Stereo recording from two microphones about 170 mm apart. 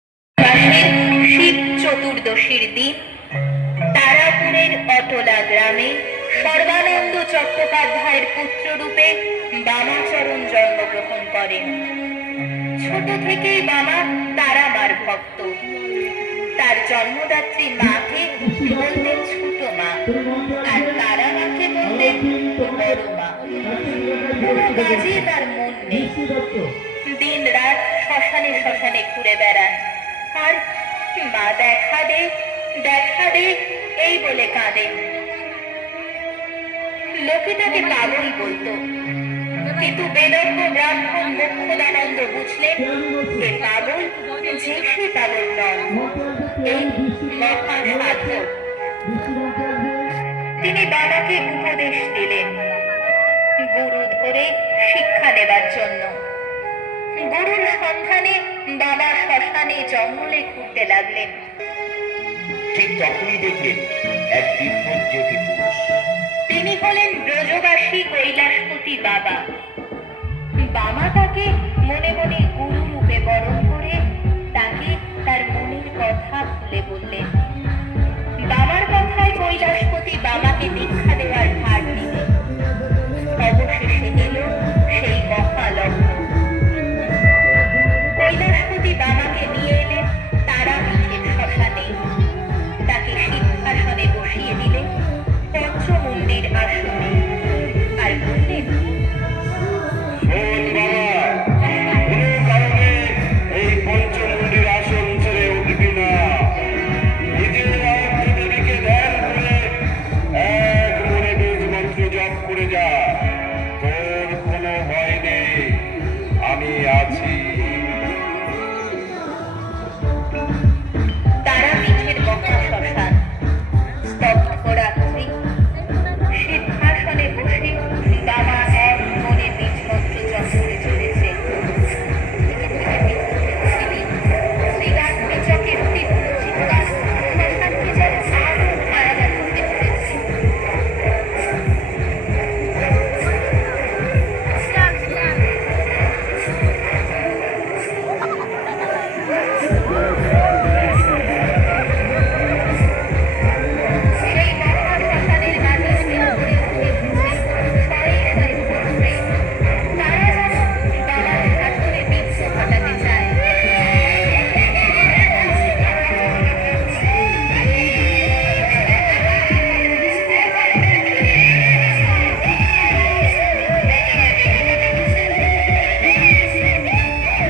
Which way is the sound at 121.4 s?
10° left (ahead or behind).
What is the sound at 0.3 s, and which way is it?
Music, 5° left (ahead or behind).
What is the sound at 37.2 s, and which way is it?
Speech, 10° left (ahead or behind).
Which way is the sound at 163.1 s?
70° left (ahead or behind).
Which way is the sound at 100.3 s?
10° left (ahead or behind).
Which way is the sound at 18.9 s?
20° left (ahead or behind).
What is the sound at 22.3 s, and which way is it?
Music, 25° left (ahead or behind).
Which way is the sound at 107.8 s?
10° left (ahead or behind).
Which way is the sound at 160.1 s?
65° left (ahead or behind).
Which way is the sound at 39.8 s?
10° left (ahead or behind).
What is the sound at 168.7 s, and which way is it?
Music, 55° left (ahead or behind).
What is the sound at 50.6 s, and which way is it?
Speech, 50° left (ahead or behind).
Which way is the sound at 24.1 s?
25° left (ahead or behind).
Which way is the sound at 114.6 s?
10° left (ahead or behind).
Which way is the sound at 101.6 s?
10° left (ahead or behind).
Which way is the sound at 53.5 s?
45° left (ahead or behind).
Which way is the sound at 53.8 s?
45° left (ahead or behind).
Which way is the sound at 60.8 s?
45° left (ahead or behind).